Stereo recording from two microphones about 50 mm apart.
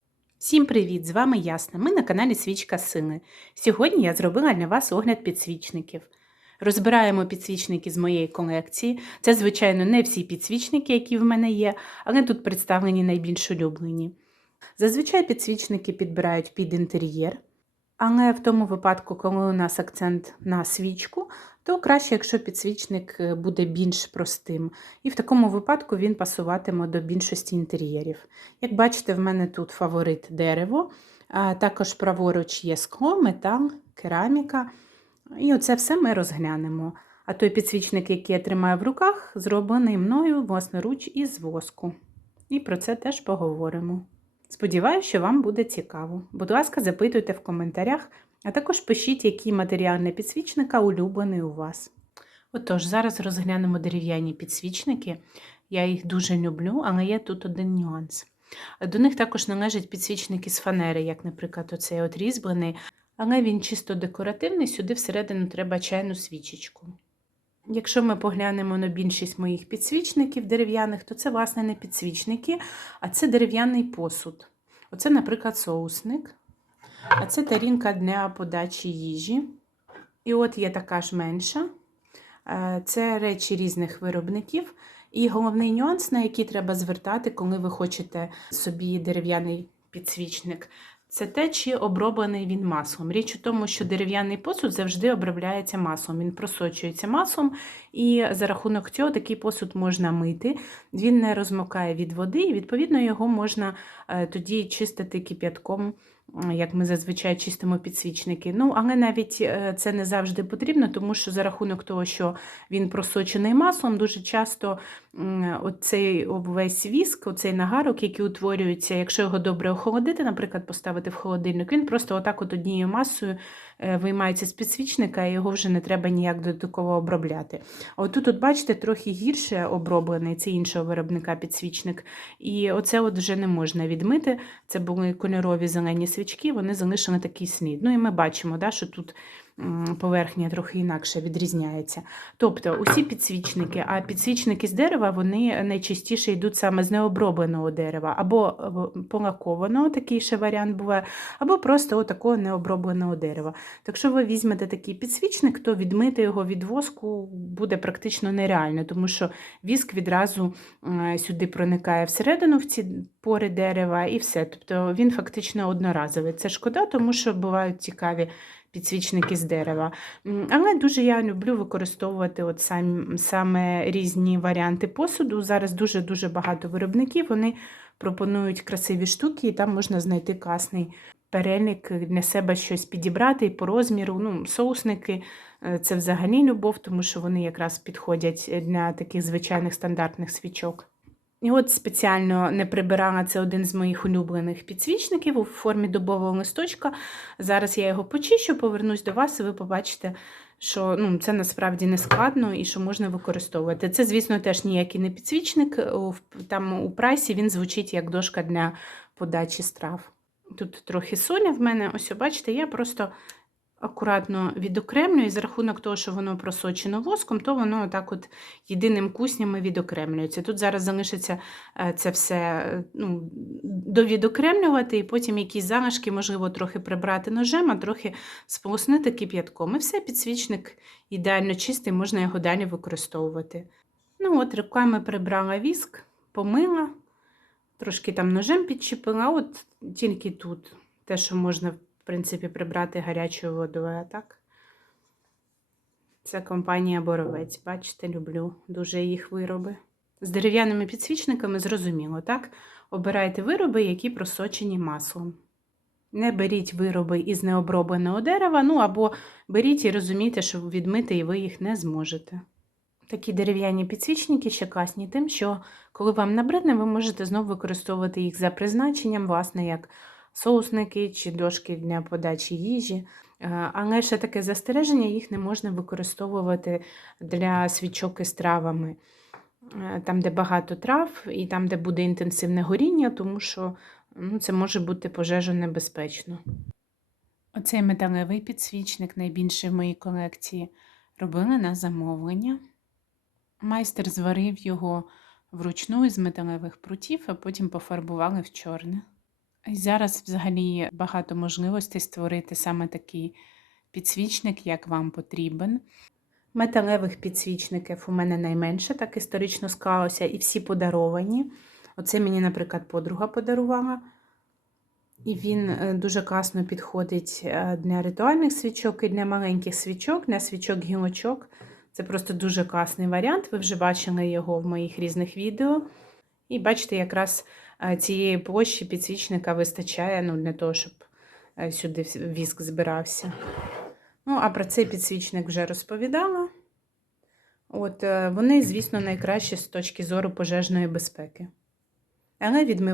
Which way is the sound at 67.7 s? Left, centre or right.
Right.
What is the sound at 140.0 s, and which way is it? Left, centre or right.
Speech, right.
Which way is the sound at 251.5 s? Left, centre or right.
Right.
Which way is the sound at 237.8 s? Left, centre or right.
Right.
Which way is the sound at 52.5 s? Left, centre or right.
Centre.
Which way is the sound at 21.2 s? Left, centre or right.
Right.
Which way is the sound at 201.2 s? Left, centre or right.
Right.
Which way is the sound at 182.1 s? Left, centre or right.
Right.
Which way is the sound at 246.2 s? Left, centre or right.
Right.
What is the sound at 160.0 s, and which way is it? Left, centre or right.
Speech, right.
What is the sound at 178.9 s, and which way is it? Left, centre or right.
Speech, right.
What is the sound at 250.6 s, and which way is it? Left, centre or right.
Speech, centre.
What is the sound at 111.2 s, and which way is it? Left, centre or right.
Speech, right.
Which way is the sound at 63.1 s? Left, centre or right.
Right.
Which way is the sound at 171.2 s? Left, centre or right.
Centre.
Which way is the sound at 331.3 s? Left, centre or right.
Right.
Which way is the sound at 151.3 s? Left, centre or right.
Right.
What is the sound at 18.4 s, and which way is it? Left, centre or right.
Speech, right.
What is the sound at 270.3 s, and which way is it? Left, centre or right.
Speech, right.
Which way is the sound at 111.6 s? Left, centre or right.
Right.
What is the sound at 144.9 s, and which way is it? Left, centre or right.
Speech, right.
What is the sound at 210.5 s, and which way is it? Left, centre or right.
Speech, right.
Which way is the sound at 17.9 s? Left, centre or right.
Right.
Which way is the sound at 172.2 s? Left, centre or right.
Right.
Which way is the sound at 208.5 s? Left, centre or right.
Right.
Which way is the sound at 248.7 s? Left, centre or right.
Right.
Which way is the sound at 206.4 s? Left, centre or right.
Centre.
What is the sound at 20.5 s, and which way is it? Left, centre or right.
A woman's voice, right.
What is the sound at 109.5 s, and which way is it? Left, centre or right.
Speech, right.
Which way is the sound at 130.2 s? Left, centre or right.
Right.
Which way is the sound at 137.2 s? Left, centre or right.
Right.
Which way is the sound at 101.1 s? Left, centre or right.
Right.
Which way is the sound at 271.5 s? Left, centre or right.
Right.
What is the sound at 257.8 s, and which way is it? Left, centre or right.
Speech, right.